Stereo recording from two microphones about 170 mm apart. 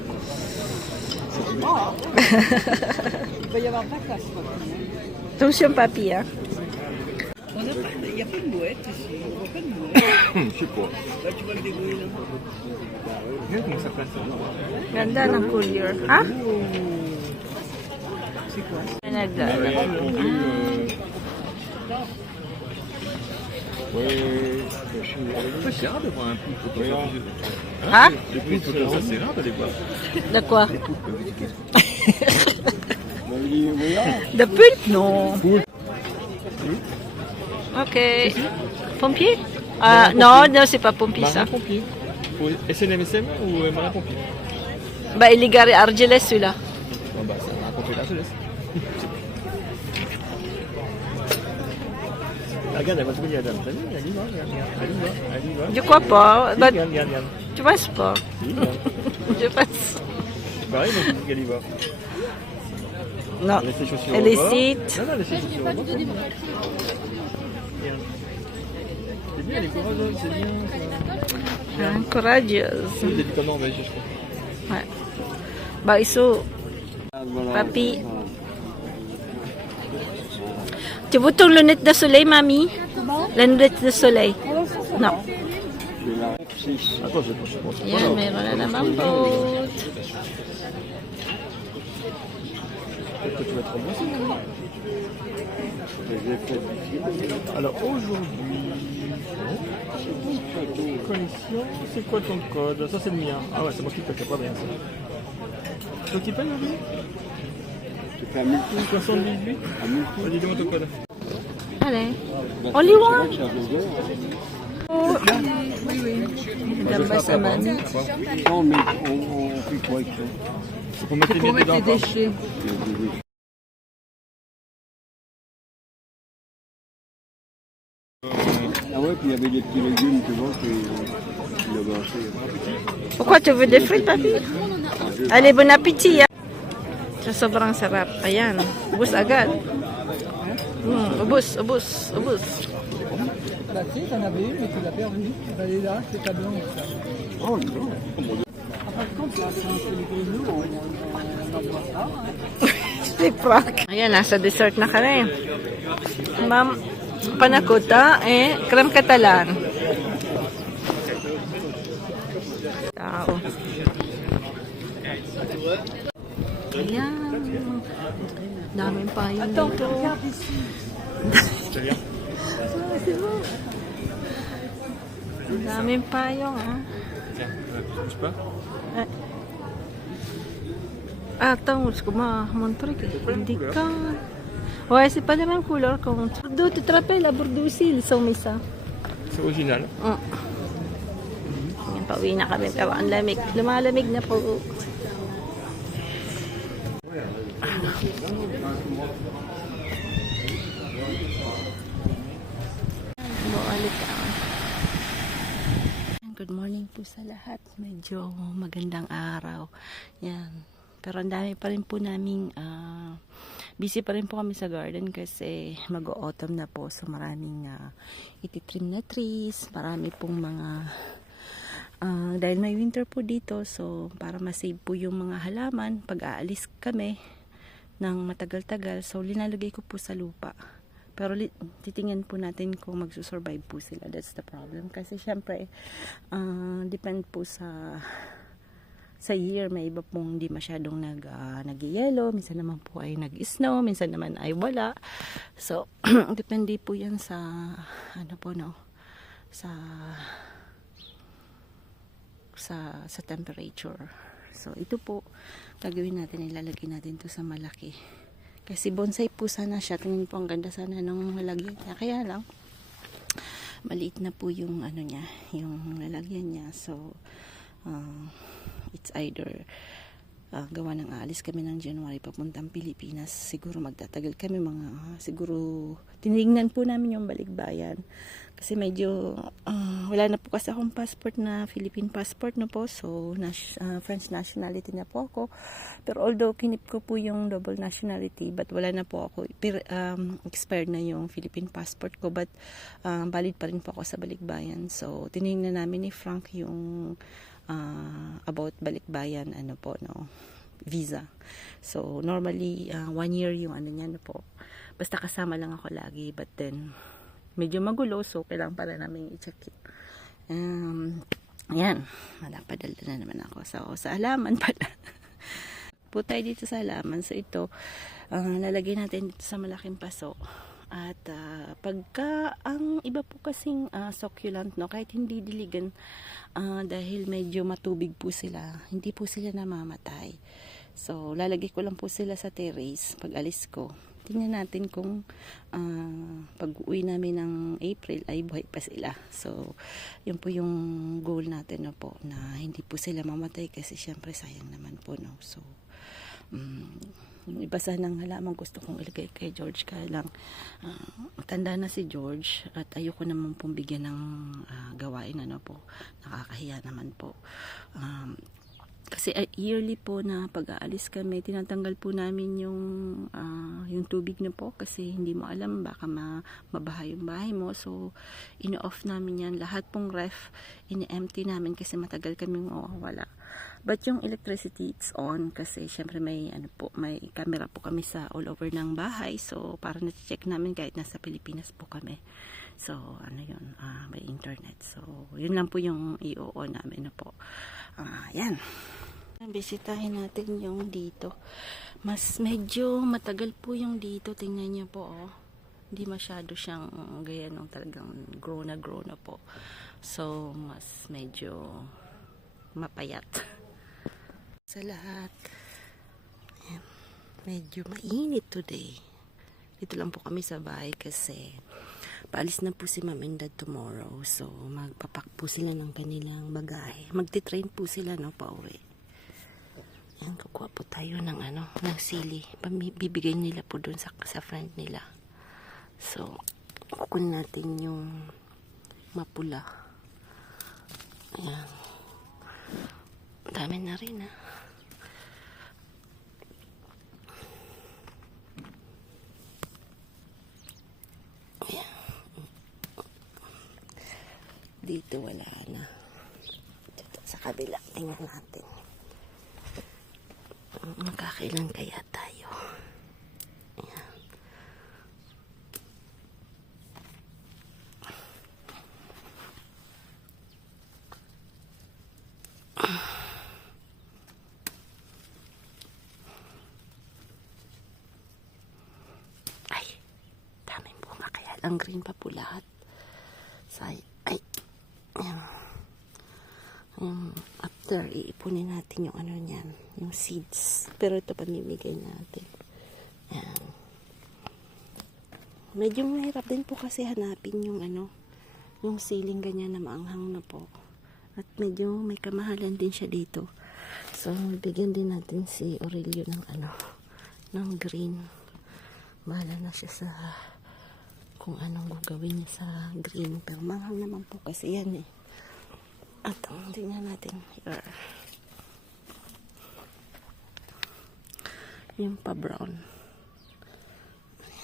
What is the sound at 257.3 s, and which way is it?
Speech, centre (ahead or behind).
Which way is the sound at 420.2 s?
25° left (ahead or behind).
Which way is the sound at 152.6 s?
5° right (ahead or behind).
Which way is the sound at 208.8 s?
Centre (ahead or behind).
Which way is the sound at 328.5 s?
25° right (ahead or behind).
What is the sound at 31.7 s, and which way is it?
Cough, 40° left (ahead or behind).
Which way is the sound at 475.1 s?
15° left (ahead or behind).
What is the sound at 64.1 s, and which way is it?
Speech, centre (ahead or behind).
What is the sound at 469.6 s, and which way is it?
Whispering, 10° left (ahead or behind).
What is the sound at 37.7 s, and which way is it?
Speech, 5° right (ahead or behind).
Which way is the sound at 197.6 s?
15° left (ahead or behind).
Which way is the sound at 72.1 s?
5° right (ahead or behind).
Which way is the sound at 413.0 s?
25° right (ahead or behind).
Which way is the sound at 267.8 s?
5° right (ahead or behind).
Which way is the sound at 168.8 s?
Centre (ahead or behind).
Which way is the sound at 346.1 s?
Centre (ahead or behind).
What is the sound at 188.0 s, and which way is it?
Speech, 25° left (ahead or behind).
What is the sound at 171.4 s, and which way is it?
Speech, 15° right (ahead or behind).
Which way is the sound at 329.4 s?
5° right (ahead or behind).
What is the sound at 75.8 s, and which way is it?
Speech, 10° left (ahead or behind).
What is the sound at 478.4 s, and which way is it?
Speech, centre (ahead or behind).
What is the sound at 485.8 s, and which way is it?
Speech, centre (ahead or behind).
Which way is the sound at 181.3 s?
5° left (ahead or behind).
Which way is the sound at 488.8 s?
20° left (ahead or behind).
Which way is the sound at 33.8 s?
Centre (ahead or behind).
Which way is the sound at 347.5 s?
10° right (ahead or behind).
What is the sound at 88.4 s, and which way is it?
Speech, centre (ahead or behind).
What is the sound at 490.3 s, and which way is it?
Speech, 15° right (ahead or behind).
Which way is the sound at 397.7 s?
15° left (ahead or behind).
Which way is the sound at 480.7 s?
Centre (ahead or behind).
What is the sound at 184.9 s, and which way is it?
Speech, centre (ahead or behind).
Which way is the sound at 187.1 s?
45° left (ahead or behind).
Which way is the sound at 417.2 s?
5° right (ahead or behind).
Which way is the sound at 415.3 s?
30° left (ahead or behind).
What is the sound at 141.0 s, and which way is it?
Speech, centre (ahead or behind).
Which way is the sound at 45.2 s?
Centre (ahead or behind).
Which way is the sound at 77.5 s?
Centre (ahead or behind).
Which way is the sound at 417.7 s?
20° right (ahead or behind).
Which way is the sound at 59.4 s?
Centre (ahead or behind).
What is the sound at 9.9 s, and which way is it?
Cough, 75° right (ahead or behind).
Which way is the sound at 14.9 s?
10° right (ahead or behind).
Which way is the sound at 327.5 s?
5° right (ahead or behind).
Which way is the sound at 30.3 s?
30° left (ahead or behind).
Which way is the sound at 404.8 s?
Centre (ahead or behind).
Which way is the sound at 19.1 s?
5° left (ahead or behind).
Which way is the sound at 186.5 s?
25° left (ahead or behind).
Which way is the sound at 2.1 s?
Centre (ahead or behind).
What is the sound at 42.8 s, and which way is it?
Speech, 55° left (ahead or behind).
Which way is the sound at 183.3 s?
25° right (ahead or behind).